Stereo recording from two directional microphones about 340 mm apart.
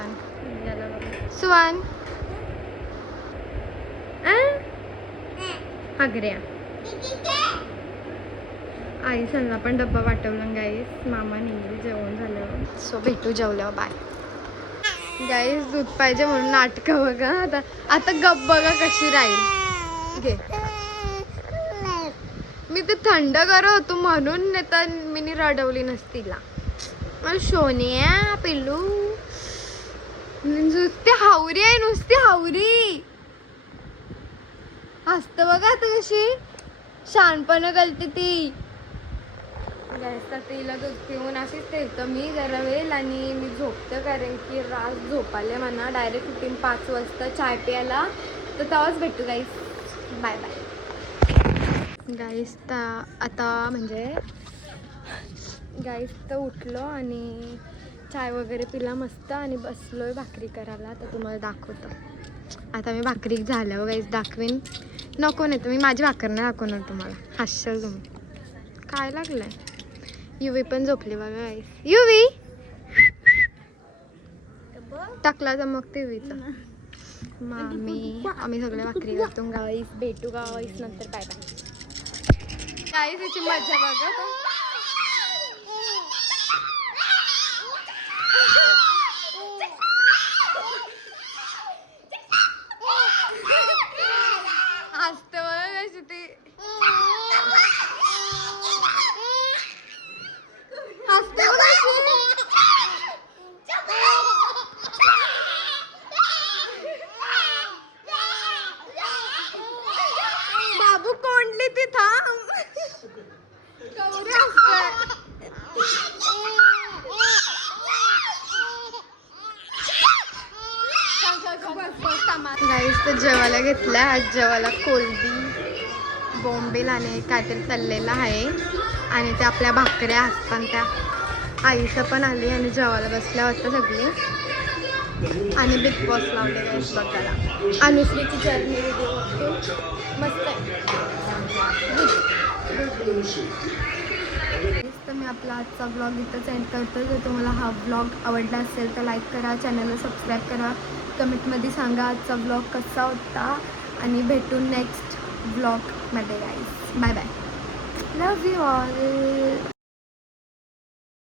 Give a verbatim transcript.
सुवान हागऱ्या आई सणला पण डब्बा वाटवलं गाईस मामा नेहमी जेवण झालं सो भेटू जेवल्यावर बाय गाईस दूध पाहिजे म्हणून नाटकं बघा आता आता गप बघा कशी राहील घे मी ते थंड करत होतो म्हणून नाही तर मी रडवली नसतीला मला सोनिया पिल्लू नुसती हावरी आहे नुसती हावरी हसत बघा आता कशी शहाणपणा करते ती जास्त तिला दूध पिऊन अशीच ठेवतं मी जरा वेळ आणि मी झोपतं कारण की रात झोपाले म्हणा डायरेक्ट उठून पाच वाजता चाय प्यायला तर तेव्हाच भेटू गाईस बाय बाय गाईस ता आता म्हणजे गाईस तर उठलो आणि चाय वगैरे पिला मस्त आणि बसलोय भाकरी करायला तर तुम्हाला दाखवतो आता मी भाकरी झाल्यावर गाईस दाखवीन नको नाही तर मी माझी भाकर नाही दाखवणार तुम्हाला हसशाल तुम्ही काय लागलंय युवी पण झोपली बघा गाईस युवी टाकला तर मग ते युवीचा मामी आम्ही सगळे भाकरी करतो गाईस भेटू गाईस नंतर बाय बाय गाईस याची मजा बघा हसते बघा कशी ती हसते बाबू कोंडली ती थांब कवरे हसते गाईस तर जेवायला घेतला आज जेवायला कोलबी बोंबील आणि काहीतरी तळलेला आहे आणि त्या आपल्या भाकऱ्या असतात त्या आईचं पण आली आणि जेवायला बसल्या होत्या सगळी आणि बिग बॉस लावले गाईस बघायला अनुश्रीची जर्नी व्हिडिओ होतो मस्त आहे तर मी आपला आजचा ब्लॉग इथंच एंड करतो जर तुम्हाला हा ब्लॉग आवडला असेल तर लाईक करा चॅनलला सबस्क्राईब करा कमेंटमध्ये सांगा आजचा ब्लॉग कसा होता आणि भेटू नेक्स्ट ब्लॉगमध्ये गाईस bye bye love you all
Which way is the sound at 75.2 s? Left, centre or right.
Centre.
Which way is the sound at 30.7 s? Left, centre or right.
Centre.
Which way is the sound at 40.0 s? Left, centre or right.
Centre.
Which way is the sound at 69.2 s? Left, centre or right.
Centre.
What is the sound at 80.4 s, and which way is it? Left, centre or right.
Speech, centre.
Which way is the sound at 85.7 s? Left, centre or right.
Right.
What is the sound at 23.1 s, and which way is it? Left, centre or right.
A woman's voice, centre.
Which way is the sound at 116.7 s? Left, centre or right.
Centre.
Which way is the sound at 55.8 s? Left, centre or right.
Centre.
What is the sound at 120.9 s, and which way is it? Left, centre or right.
Baby cry, centre.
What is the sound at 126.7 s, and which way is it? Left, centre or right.
A woman's voice, centre.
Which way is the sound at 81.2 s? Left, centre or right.
Centre.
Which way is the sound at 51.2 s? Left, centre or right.
Centre.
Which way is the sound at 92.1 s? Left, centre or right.
Centre.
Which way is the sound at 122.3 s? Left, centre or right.
Centre.